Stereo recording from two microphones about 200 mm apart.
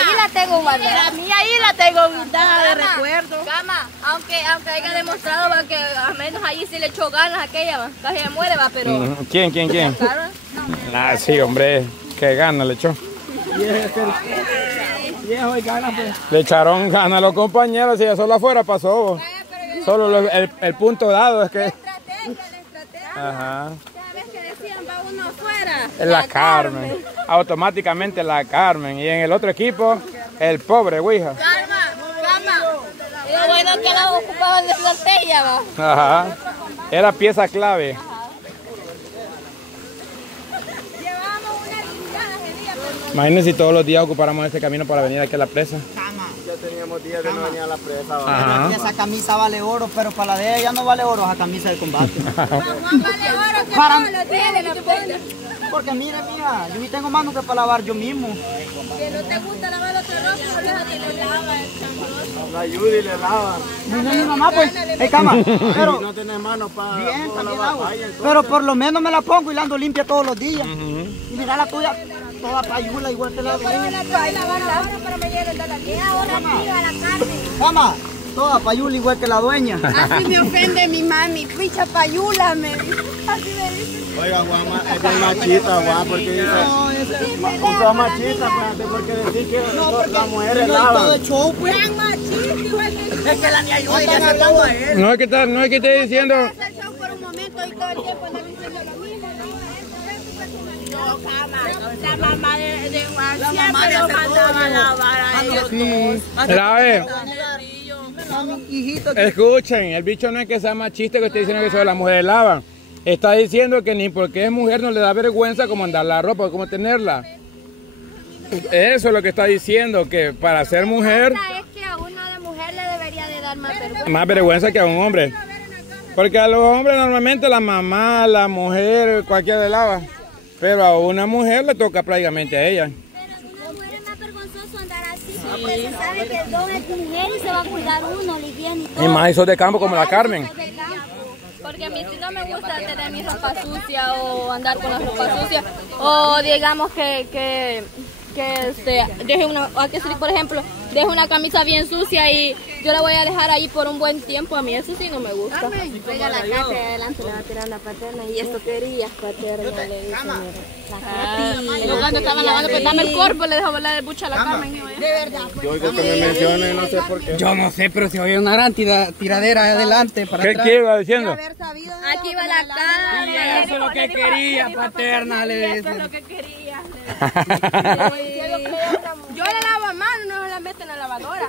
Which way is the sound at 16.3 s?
15° left (ahead or behind).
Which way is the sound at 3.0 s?
50° right (ahead or behind).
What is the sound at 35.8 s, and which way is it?
Speech, centre (ahead or behind).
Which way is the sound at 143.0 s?
15° left (ahead or behind).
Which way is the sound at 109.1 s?
45° left (ahead or behind).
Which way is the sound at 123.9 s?
45° left (ahead or behind).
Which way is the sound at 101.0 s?
50° left (ahead or behind).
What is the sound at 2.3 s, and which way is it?
Speech, 35° right (ahead or behind).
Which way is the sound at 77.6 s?
30° left (ahead or behind).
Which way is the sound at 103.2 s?
60° left (ahead or behind).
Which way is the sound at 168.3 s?
25° left (ahead or behind).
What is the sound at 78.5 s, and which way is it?
Speech, 20° left (ahead or behind).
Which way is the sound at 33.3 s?
35° left (ahead or behind).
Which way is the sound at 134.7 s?
60° left (ahead or behind).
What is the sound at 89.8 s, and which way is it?
Speech, 35° left (ahead or behind).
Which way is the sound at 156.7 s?
30° right (ahead or behind).